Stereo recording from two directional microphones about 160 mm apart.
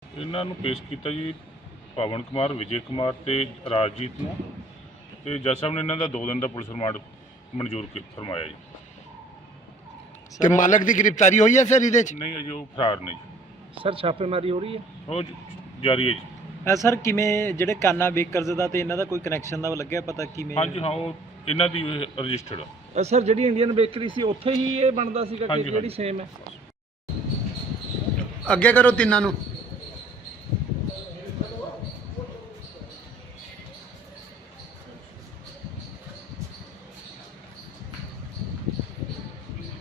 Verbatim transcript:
ਇਹਨਾਂ ਨੂੰ ਪੇਸ਼ ਕੀਤਾ ਜੀ ਪਵਨ ਕੁਮਾਰ, ਵਿਜੇ ਕੁਮਾਰ ਤੇ ਰਾਜਜੀਤ ਨੂੰ, ਤੇ ਜੱਜ ਸਾਹਿਬ ਨੇ ਇਹਨਾਂ ਦਾ ਦੋ ਦਿਨ ਦਾ ਪੁਲਿਸ ਰਿਮਾਂਡ ਮਨਜ਼ੂਰ ਫਰਮਾਇਆ ਜੀ। ਕਿ ਮਾਲਕ ਦੀ ਗ੍ਰਿਫਤਾਰੀ ਹੋਈ ਹੈ ਸਰ ਇਹਦੇ 'ਚ? ਨਹੀਂ ਅਜੇ ਉਹ ਫਰਾਰ ਨੇ ਜੀ। ਸਰ ਛਾਪੇਮਾਰੀ ਹੋ ਰਹੀ ਹੈ? ਉਹ ਜਾਰੀ ਹੈ ਜੀ। ਸਰ ਕਿਵੇਂ ਜਿਹੜੇ ਕਾਨਾ ਬੇਕਰਜ਼ ਦਾ ਤੇ ਇਹਨਾਂ ਦਾ ਕੋਈ ਕਨੈਕਸ਼ਨ ਦਾ ਲੱਗਿਆ ਪਤਾ ਕਿਵੇਂ? ਹਾਂਜੀ ਹਾਂ, ਉਹ ਇਹਨਾਂ ਦੀ ਰਜਿਸਟਰਡ ਆ ਸਰ। ਜਿਹੜੀ ਇੰਡੀਅਨ ਬੇਕਰੀ ਸੀ ਉੱਥੇ ਹੀ ਇਹ ਬਣਦਾ ਸੀਗਾ ਕਿ ਜਿਹੜੀ ਸੇਮ ਹੈ? ਅੱਗੇ ਕਰੋ ਤਿੰਨਾਂ ਨੂੰ।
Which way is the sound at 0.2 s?
35° left (ahead or behind).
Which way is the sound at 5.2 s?
40° left (ahead or behind).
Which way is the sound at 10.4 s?
50° left (ahead or behind).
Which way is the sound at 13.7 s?
35° right (ahead or behind).